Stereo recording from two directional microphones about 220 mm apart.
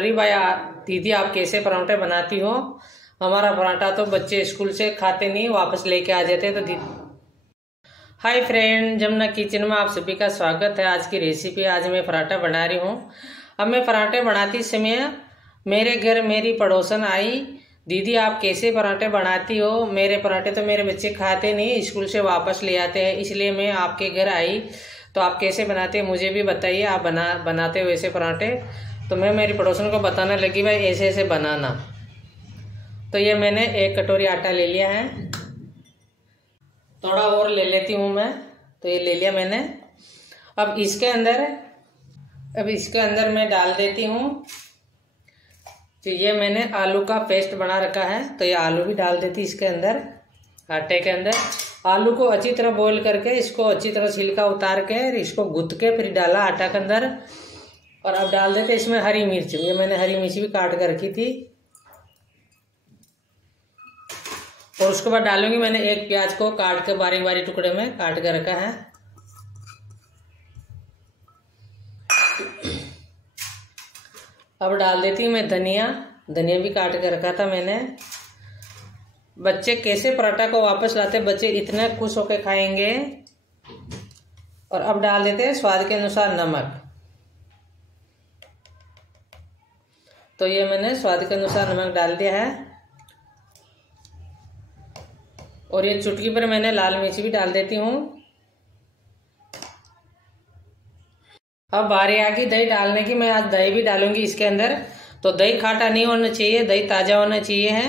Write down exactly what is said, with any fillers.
अरे भाई दीदी आप कैसे पराठे बनाती हो? हमारा पराठा तो बच्चे स्कूल से खाते नहीं, वापस लेके आ जाते। तो दीदी हाय फ्रेंड, जमुना किचन में आप सभी का स्वागत है। आज की रेसिपी, आज मैं पराठा बना रही हूँ। अब मैं पराठे बनाती समय मेरे घर मेरी पड़ोसन आई, दीदी आप कैसे पराठे बनाती हो? मेरे पराठे तो मेरे बच्चे खाते नहीं, स्कूल से वापस ले आते हैं, इसलिए मैं आपके घर आई। तो आप कैसे बनाते हैं मुझे भी बताइए, आप बना बनाते हो ऐसे पराठे? तो मैं मेरी पड़ोसन को बताने लगी भाई ऐसे ऐसे बनाना। तो ये मैंने एक कटोरी आटा ले लिया है, थोड़ा और ले लेती हूँ मैं। तो ये ले लिया मैंने। अब इसके अंदर अब इसके अंदर मैं डाल देती हूँ, तो ये मैंने आलू का पेस्ट बना रखा है, तो ये आलू भी डाल देती इसके अंदर, आटे के अंदर। आलू को अच्छी तरह बॉईल करके इसको अच्छी तरह छिलका उतार के इसको गुथ के फिर डाला आटा के अंदर। और अब डाल देते इसमें हरी मिर्च, ये मैंने हरी मिर्च भी काट कर रखी थी। और उसके बाद डालूंगी मैंने एक प्याज को काट के बारीक बारीक टुकड़े में काट कर रखा है। अब डाल देती हूँ मैं धनिया, धनिया भी काट के रखा था मैंने। बच्चे कैसे पराठा को वापस लाते, बच्चे इतने खुश होकर खाएंगे। और अब डाल देते हैं स्वाद के अनुसार नमक। तो ये मैंने स्वाद के अनुसार नमक डाल दिया है। और ये चुटकी पर मैंने लाल मिर्च भी डाल देती हूँ। अब बारी आ गई दही डालने की। मैं आज दही भी डालूंगी इसके अंदर। तो दही खाटा नहीं होना चाहिए, दही ताज़ा होना चाहिए है।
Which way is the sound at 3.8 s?
Centre (ahead or behind).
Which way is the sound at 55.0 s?
15° left (ahead or behind).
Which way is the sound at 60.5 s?
15° left (ahead or behind).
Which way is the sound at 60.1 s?
Centre (ahead or behind).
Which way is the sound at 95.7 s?
15° right (ahead or behind).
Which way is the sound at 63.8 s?
50° right (ahead or behind).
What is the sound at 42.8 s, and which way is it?
A woman's voice, 15° right (ahead or behind).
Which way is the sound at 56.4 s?
Centre (ahead or behind).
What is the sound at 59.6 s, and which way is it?
A woman's voice, 15° left (ahead or behind).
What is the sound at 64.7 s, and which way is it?
Speech, 15° right (ahead or behind).